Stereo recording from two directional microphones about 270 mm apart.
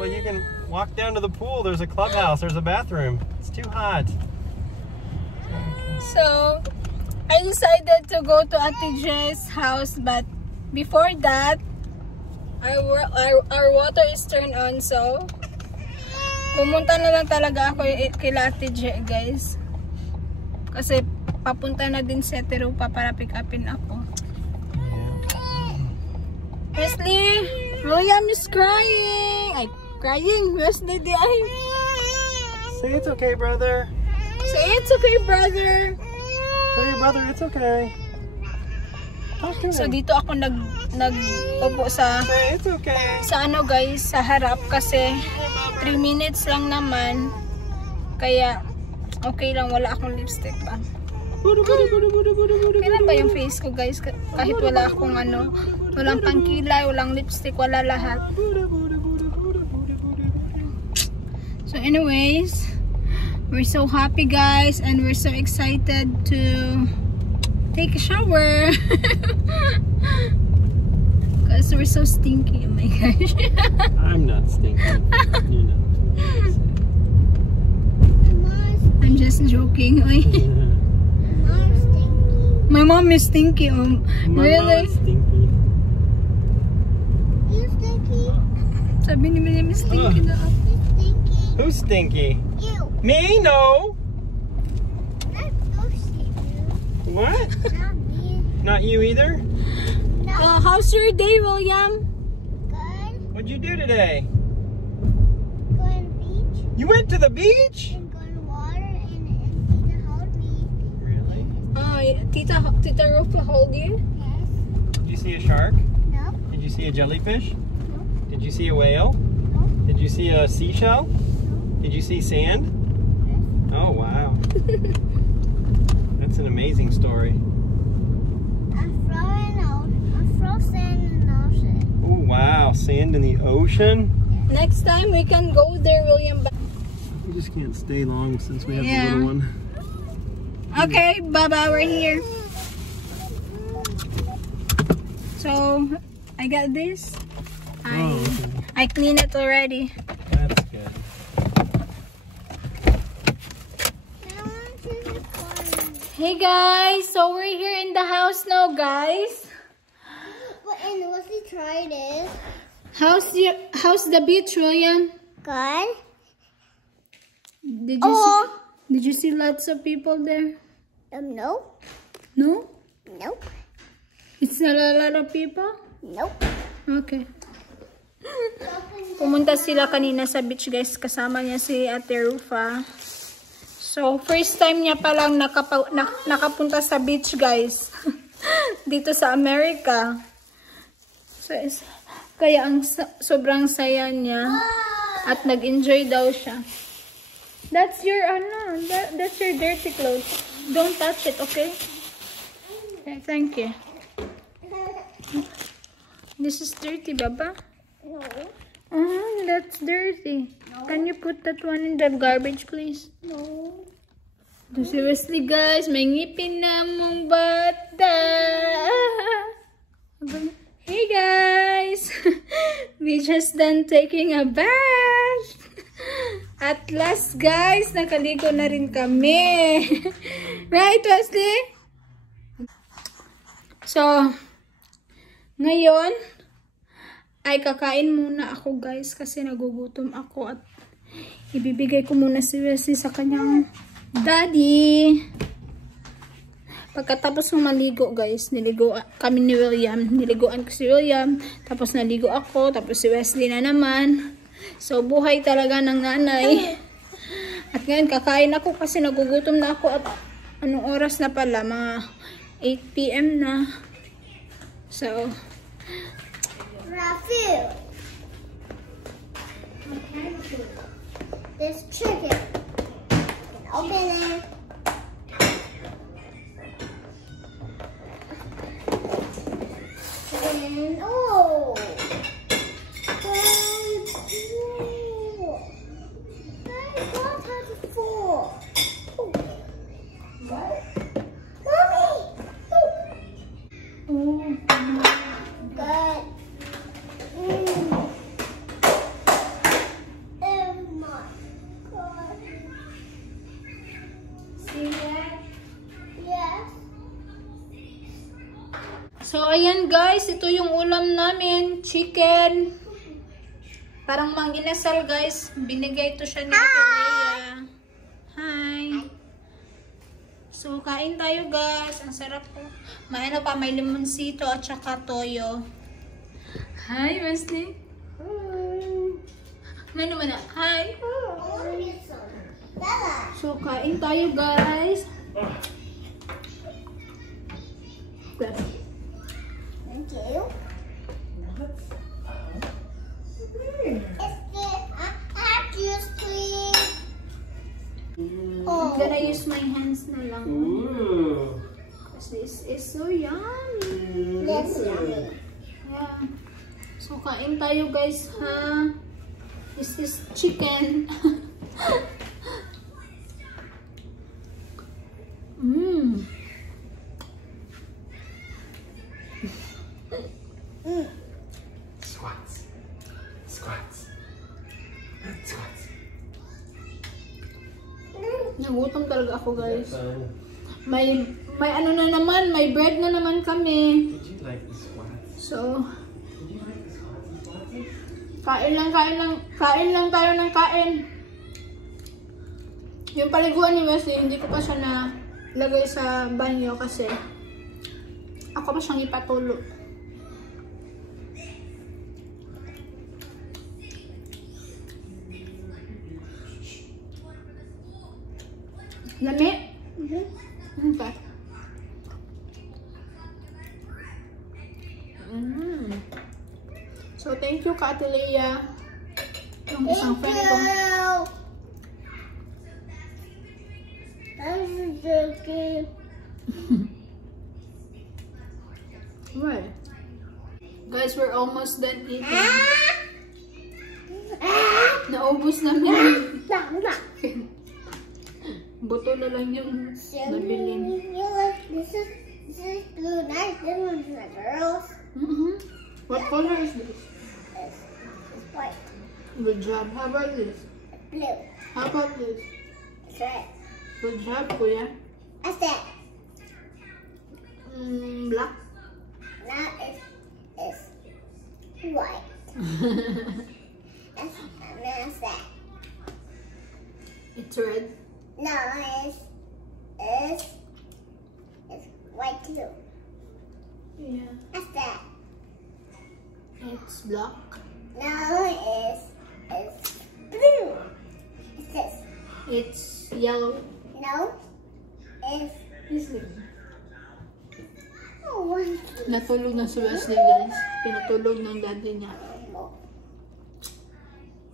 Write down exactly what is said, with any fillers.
Well, you can walk down to the pool. There's a clubhouse. There's a bathroom. It's too hot. So, I decided to go to Ate Jess' house, but before that, our, our, our water is turned on, so pumunta na lang talaga ako kay Ate Jess, guys. Kasi papunta na din sa Terupa para pick upin ako. Wesley, William is crying. Ay, crying. Wesley, di ay. Say it's okay, brother. Say it's okay, brother. Tell your brother it's okay. Talk to him. So dito ako nag nag-upo sa Say it's okay. Sa ano, guys, sa harap kasi three minutes lang naman. Kaya okay lang, wala akong lipstick pa. Kailan ba yung face ko, guys? Kahit wala akong ano, walang pangkilay, walang lipstick, wala lahat. So anyways, we're so happy, guys, and we're so excited to take a shower. Because we're so stinky, oh my gosh. I'm not stinky. You know. I'm just joking. My mom is stinky. Um, My really? Mom is stinky. You stinky? Sabi ni William is stinky na ako. Stinky. Who's stinky? You. Me? No. Not you. What? Not me. Not you either? No. Uh, how's your day, William? Good. What'd you do today? Go on the beach. You went to the beach? Tita, Tita Rufa hold you? Yes. Did you see a shark? No. Did you see a jellyfish? No. Did you see a whale? No. Did you see a seashell? No. Did you see sand? Yes. Oh, wow. That's an amazing story. I'm frozen in the ocean. Oh, wow. Sand in the ocean? Yes. Next time we can go there, William. We just can't stay long since we have yeah. the little one. Okay, Baba, we're here. So, I got this. I oh, okay. I cleaned it already. That's good. Hey guys, so we're here in the house now, guys. And what's the try this? How's your How's the beach, William? Good. Did you oh. see? Did you see lots of people there? Um, no. No? Nope. It's not a lot of people? Nope. Okay. Pumunta sila kanina sa beach, guys. Kasama niya si Ate Rufa. So, first time niya palang nakapa, nak, nakapunta sa beach, guys. Dito sa Amerika. So, kaya ang sobrang saya niya. At nag-enjoy daw siya. That's your, ano, that, that's your dirty clothes. Don't touch it, okay? Okay, thank you. This is dirty, Baba? No. Oh, that's dirty. No. Can you put that one in the garbage, please? No. Seriously, guys, may ngipin na mong bata. Hey, guys. We just done taking a bath. At last, guys, nakaligo na rin kami. Right, Wesley? So, ngayon, ay kakain muna ako, guys, kasi nagugutom ako at ibibigay ko muna si Wesley sa kanyang daddy. Pagkatapos ng maligo, guys, niligo kami ni William. Niliguan ko si William, tapos naligo ako, tapos si Wesley na naman. So, buhay talaga ng nanay. At ngayon, kakain ako kasi nagugutom na ako at anong oras na pala? Mga eight p m na. So, Raphael. This chicken. Open it. And oh, what has it for? What? Mommy! Oh. Good. Mm. Oh my God. See that? Yes. So, ayan guys, ito yung ulam namin, chicken. Parang manginasal guys, binigay ito siya ni Leia. Hi! So, kain tayo guys, ang sarap po. May ano pa, may limonsito at saka toyo. Hi, Wesley! Hi! May naman na, hi! So, kain tayo guys. Grab it. Thank you. Juice, please. Oh. I'm gonna use my hands na lang. Ooh. Because this is so yummy. That's yummy. Yeah. So, kain tayo guys, ha? This is chicken. Mmm. Mm. Squats. Squats. Squats. Nagutom talaga ako guys. May may ano na naman, may bread na naman kami. Did you like the squats? So, did you like the squats and squats? Kain lang, kain lang, kain lang tayo ng kain. Yung paliguan ni Wesley, hindi ko pa siya na lagay sa banyo kasi ako pa siyang ipatulo. Lami? Mm-hmm. Okay. Mm. So, thank you, Ate Leia. Yung isang friend ko. Thank you. What? Guys, we're almost done eating. Naubos namin. Buto na lang yung nabilin. This is, this is blue. Nice. This one's the girls. Mm-hmm. What color is this? It's, it's white. Good job. How about this? It's blue. How about this? It's red. Good job, Kuya. What's that? Mm, black. Now it's, it's white. That's, and that's that. It's red. No, it's, it's, it's white too. Yeah. What's that? It's black. No, it's, it's blue. It's this. It's yellow. No, it's this one. Oh, natulog na si Wesley guys. Pinatulog ng daddy niya.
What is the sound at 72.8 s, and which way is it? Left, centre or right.
A woman's voice, centre.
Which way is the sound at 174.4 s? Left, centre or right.
Right.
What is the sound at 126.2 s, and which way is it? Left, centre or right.
Speech, right.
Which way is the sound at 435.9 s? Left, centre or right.
Centre.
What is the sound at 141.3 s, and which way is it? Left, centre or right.
Speech, centre.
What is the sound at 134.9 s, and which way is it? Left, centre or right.
Speech, left.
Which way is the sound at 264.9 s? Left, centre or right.
Centre.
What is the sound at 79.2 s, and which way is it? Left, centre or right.
A woman's voice, centre.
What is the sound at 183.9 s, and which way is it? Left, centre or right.
A woman's voice, centre.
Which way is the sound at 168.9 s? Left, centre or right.
Right.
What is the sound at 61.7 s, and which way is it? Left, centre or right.
Speech, centre.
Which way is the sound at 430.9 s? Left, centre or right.
Centre.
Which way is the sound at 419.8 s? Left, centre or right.
Centre.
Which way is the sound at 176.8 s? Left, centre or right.
Right.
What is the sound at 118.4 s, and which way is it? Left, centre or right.
Speech, right.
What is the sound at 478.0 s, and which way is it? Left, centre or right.
Child singing, centre.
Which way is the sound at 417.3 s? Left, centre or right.
Centre.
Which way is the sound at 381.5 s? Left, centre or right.
Centre.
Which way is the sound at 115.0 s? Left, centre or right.
Right.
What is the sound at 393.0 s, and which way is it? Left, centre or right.
A woman's voice, centre.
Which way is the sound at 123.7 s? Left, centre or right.
Right.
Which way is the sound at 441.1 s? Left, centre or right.
Centre.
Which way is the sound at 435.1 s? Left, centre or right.
Centre.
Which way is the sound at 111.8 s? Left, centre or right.
Left.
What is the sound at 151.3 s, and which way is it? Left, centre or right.
Rowboat, left.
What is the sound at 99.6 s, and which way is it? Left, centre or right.
Speech, centre.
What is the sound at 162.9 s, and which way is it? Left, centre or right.
A woman's voice, right.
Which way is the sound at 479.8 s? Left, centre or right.
Centre.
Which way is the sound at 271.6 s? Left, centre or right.
Centre.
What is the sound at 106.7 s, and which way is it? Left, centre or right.
Speech, right.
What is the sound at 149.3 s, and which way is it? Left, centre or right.
Speech, centre.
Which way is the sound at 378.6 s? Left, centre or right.
Centre.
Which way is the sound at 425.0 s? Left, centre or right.
Centre.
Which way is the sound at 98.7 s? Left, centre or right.
Right.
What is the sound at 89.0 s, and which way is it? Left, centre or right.
A woman's voice, centre.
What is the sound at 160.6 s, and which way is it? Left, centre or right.
A child's voice, left.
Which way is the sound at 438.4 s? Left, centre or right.
Centre.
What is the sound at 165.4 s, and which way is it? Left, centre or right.
A child's voice, centre.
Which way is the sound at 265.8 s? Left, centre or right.
Centre.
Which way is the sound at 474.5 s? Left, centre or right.
Centre.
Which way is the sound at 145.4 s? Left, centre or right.
Right.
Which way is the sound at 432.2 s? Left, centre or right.
Centre.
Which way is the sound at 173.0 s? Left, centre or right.
Centre.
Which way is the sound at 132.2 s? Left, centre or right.
Right.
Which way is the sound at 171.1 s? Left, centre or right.
Centre.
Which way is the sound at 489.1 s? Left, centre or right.
Centre.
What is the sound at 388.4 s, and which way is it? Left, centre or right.
A woman's voice, centre.